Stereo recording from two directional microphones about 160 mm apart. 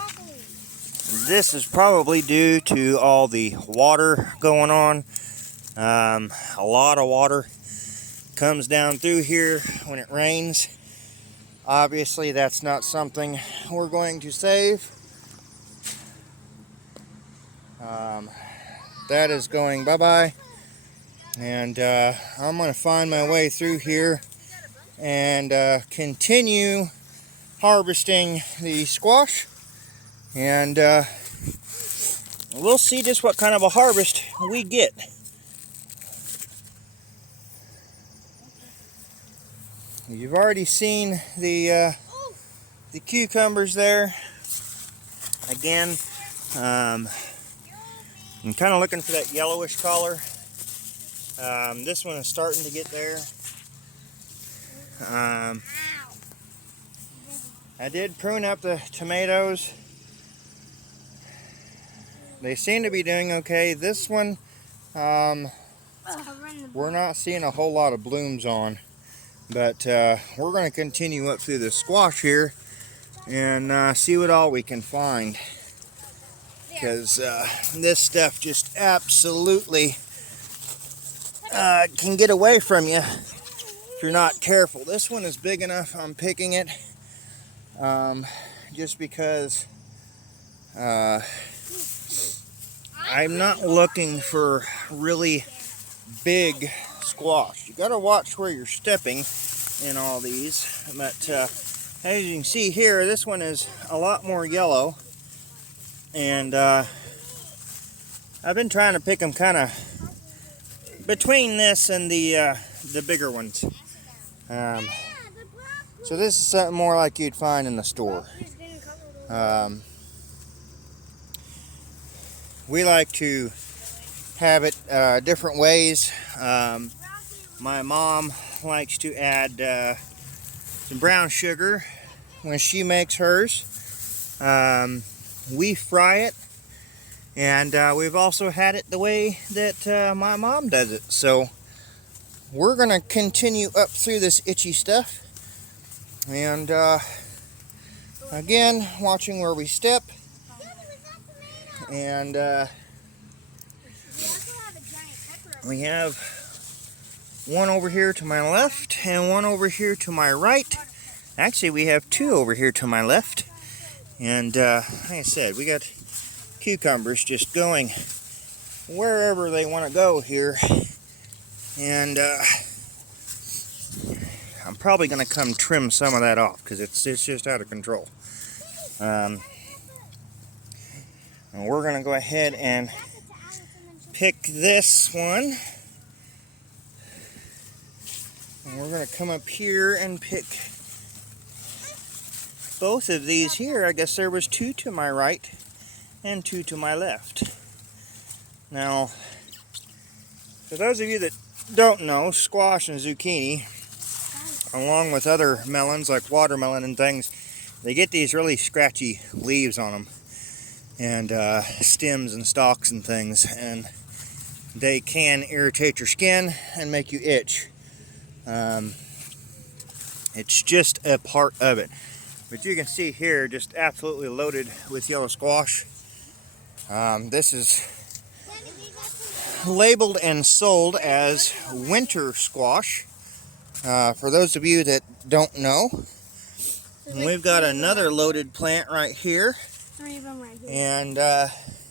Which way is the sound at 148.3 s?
60° right (ahead or behind).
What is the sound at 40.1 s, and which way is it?
Speech, 90° right.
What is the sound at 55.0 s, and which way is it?
Speech, 85° right.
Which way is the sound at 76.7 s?
90° right.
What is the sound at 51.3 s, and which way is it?
Speech, 35° right (ahead or behind).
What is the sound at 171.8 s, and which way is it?
Speech, 60° right (ahead or behind).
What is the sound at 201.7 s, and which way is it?
Speech, 35° right (ahead or behind).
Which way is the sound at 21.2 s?
75° right (ahead or behind).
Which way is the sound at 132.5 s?
90° right.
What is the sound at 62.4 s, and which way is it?
Speech, 75° right (ahead or behind).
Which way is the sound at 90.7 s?
90° right.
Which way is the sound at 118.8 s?
50° right (ahead or behind).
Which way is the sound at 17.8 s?
55° right (ahead or behind).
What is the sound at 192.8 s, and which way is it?
Speech, 40° right (ahead or behind).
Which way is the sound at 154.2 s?
90° right.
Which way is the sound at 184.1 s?
55° right (ahead or behind).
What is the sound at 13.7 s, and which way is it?
Speech, 60° right (ahead or behind).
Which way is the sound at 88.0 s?
90° right.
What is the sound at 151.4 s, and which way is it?
Speech, 90° right.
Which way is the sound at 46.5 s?
45° right (ahead or behind).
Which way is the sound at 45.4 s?
20° right (ahead or behind).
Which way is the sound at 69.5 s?
90° right.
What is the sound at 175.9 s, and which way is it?
Speech, 90° right.